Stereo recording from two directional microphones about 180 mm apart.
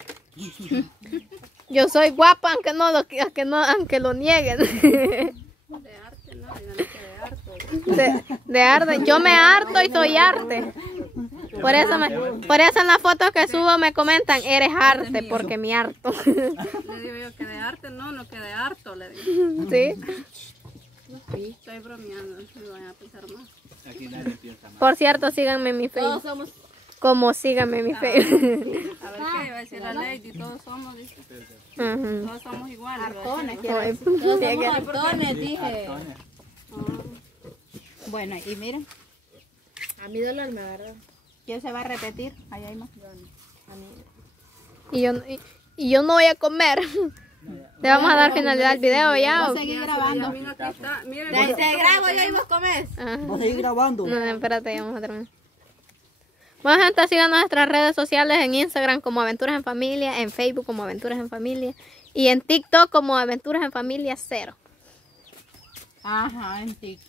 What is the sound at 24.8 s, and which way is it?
Speech, 10° right (ahead or behind).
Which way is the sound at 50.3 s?
10° left (ahead or behind).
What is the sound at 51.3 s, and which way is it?
Speech, 40° right (ahead or behind).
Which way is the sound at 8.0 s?
5° right (ahead or behind).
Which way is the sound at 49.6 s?
25° left (ahead or behind).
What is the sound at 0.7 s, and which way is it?
Speech, 65° left (ahead or behind).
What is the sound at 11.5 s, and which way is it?
A woman's voice, 10° right (ahead or behind).